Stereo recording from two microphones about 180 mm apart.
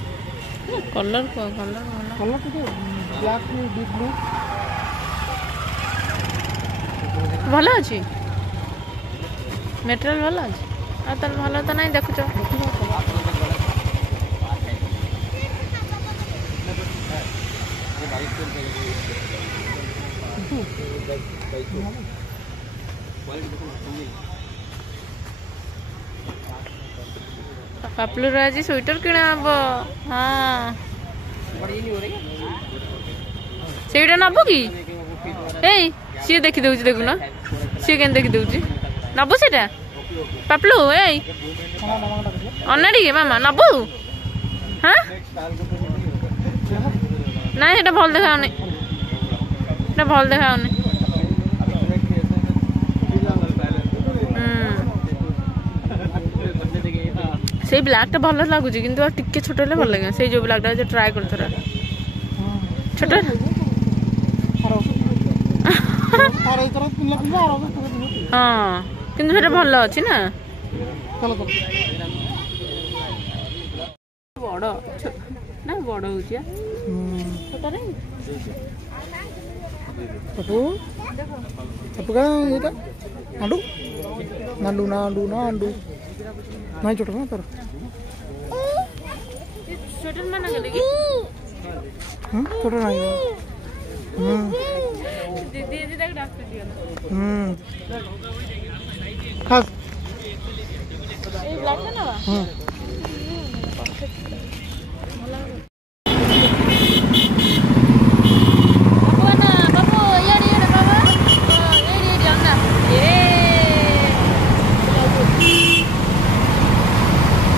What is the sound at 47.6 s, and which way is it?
A woman's voice, 5° left (ahead or behind).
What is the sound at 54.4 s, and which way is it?
Vehicle, 10° left (ahead or behind).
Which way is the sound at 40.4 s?
Centre (ahead or behind).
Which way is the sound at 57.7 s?
20° left (ahead or behind).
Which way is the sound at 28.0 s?
20° left (ahead or behind).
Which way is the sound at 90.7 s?
35° right (ahead or behind).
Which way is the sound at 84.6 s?
5° right (ahead or behind).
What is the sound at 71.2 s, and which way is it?
Speech, 50° left (ahead or behind).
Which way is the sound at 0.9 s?
30° left (ahead or behind).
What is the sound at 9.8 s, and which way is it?
Speech, 25° left (ahead or behind).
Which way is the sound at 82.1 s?
5° right (ahead or behind).